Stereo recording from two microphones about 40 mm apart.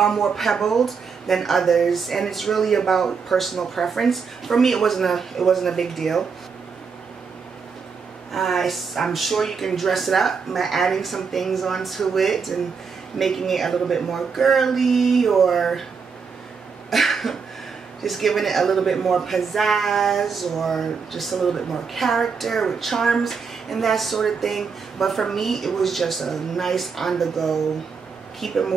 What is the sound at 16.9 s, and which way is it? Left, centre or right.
Cough, centre.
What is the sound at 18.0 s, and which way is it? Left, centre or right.
Speech, centre.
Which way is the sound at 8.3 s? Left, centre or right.
Centre.